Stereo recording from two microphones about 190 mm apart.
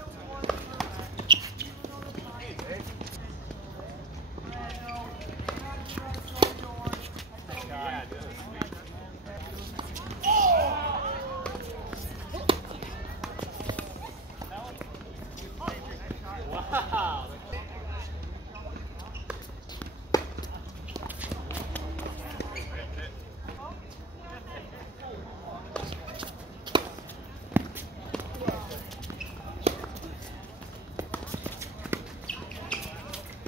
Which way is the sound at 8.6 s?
20° right (ahead or behind).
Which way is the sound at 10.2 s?
45° right (ahead or behind).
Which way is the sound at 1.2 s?
25° right (ahead or behind).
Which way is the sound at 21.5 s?
10° left (ahead or behind).